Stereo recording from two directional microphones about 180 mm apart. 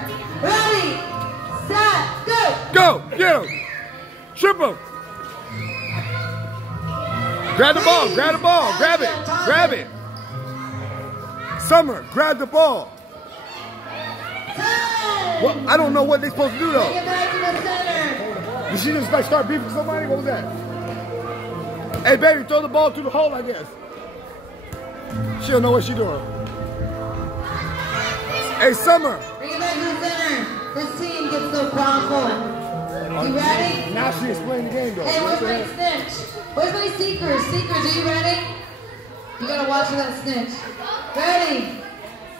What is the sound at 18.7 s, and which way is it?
Speech, 25° left (ahead or behind).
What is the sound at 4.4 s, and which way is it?
A man's voice, 5° left (ahead or behind).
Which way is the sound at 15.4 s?
20° left (ahead or behind).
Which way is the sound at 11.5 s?
15° left (ahead or behind).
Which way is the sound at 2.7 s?
10° left (ahead or behind).